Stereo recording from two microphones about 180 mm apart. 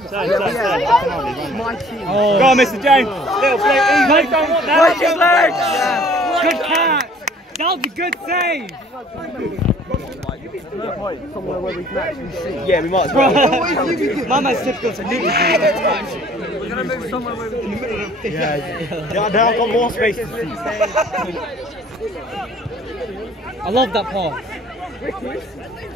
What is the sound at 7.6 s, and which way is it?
Speech, 60° right (ahead or behind).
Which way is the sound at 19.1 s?
45° left (ahead or behind).